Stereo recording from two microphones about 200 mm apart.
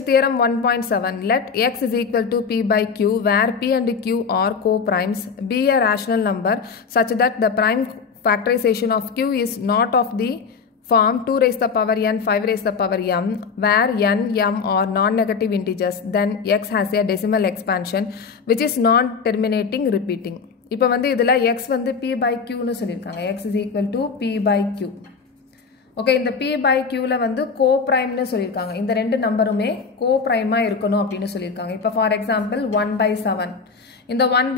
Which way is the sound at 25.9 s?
55° left (ahead or behind).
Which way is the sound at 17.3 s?
50° left (ahead or behind).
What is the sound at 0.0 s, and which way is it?
A woman's voice, 50° left (ahead or behind).